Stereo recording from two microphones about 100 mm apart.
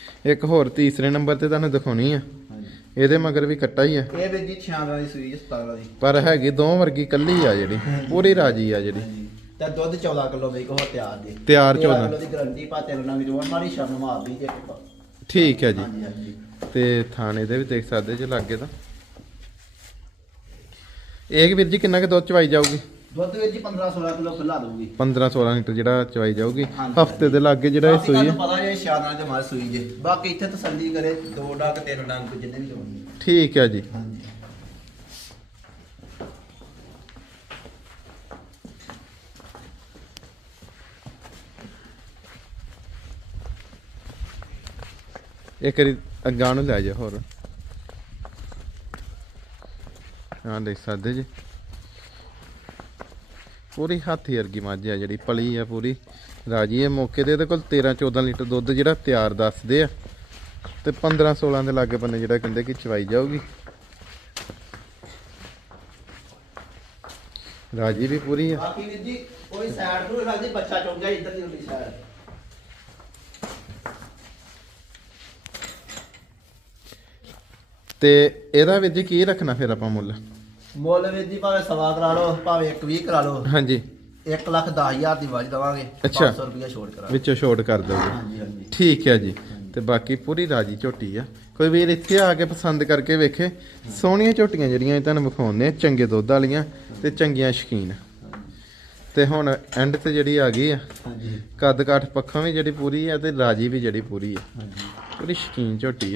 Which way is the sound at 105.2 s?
50° right (ahead or behind).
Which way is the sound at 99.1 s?
40° right (ahead or behind).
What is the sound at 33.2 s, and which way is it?
A man's voice, 45° right (ahead or behind).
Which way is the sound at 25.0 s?
60° right (ahead or behind).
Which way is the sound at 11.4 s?
90° right.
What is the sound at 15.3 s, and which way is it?
A man's voice, 80° right.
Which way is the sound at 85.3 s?
5° right (ahead or behind).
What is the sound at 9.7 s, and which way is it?
A man's voice, 90° left.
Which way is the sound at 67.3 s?
45° right (ahead or behind).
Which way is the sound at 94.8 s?
55° right (ahead or behind).